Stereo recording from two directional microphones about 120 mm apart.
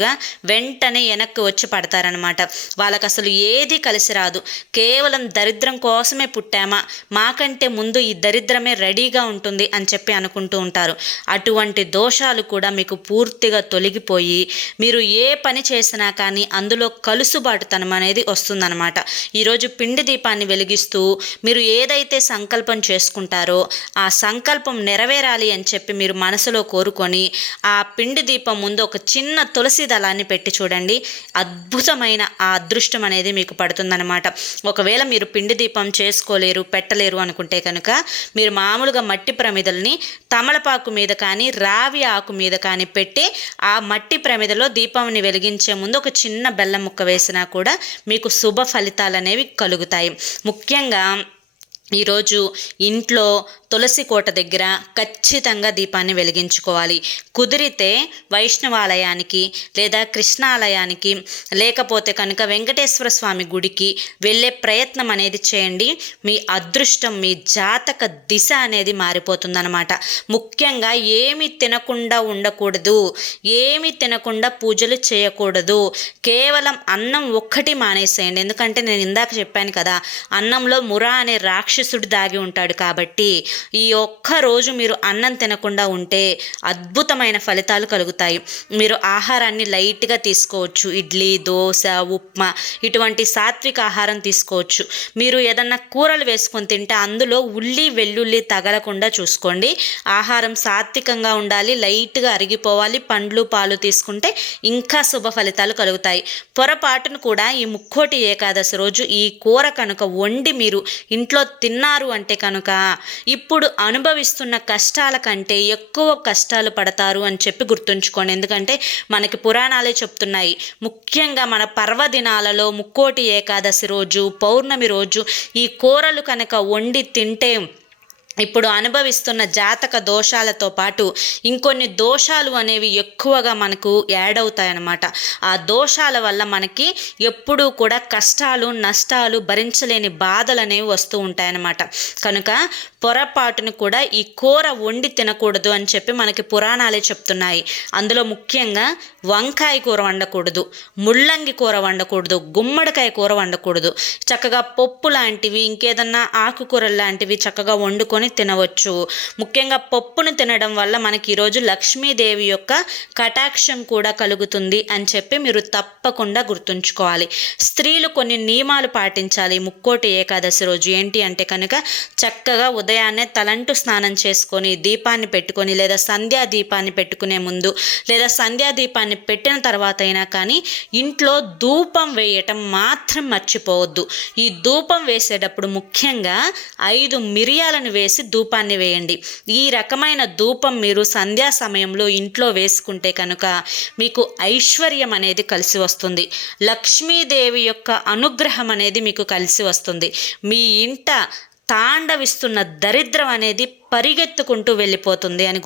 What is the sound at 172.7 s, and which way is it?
Speech, 10° left (ahead or behind).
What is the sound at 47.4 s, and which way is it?
Speech, 20° left (ahead or behind).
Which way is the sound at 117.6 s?
25° left (ahead or behind).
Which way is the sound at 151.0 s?
10° left (ahead or behind).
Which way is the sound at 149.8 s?
30° left (ahead or behind).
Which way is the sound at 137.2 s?
25° left (ahead or behind).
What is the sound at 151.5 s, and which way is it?
Speech, 30° left (ahead or behind).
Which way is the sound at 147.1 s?
25° left (ahead or behind).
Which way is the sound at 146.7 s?
10° left (ahead or behind).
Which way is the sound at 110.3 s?
5° left (ahead or behind).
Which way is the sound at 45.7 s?
15° left (ahead or behind).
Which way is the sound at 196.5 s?
20° left (ahead or behind).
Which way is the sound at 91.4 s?
20° left (ahead or behind).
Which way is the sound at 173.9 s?
15° left (ahead or behind).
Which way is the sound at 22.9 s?
15° left (ahead or behind).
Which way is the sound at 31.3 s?
5° left (ahead or behind).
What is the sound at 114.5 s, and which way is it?
Speech, 15° left (ahead or behind).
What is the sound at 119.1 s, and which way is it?
Speech, 10° left (ahead or behind).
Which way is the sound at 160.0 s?
10° left (ahead or behind).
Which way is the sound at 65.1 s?
15° left (ahead or behind).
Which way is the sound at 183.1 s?
10° left (ahead or behind).